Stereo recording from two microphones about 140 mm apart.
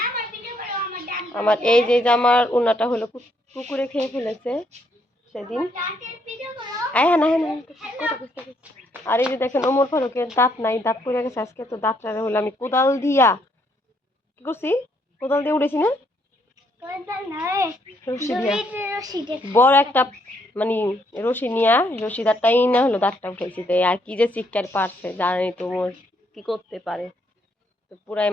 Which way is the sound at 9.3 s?
15° left (ahead or behind).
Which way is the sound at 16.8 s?
20° right (ahead or behind).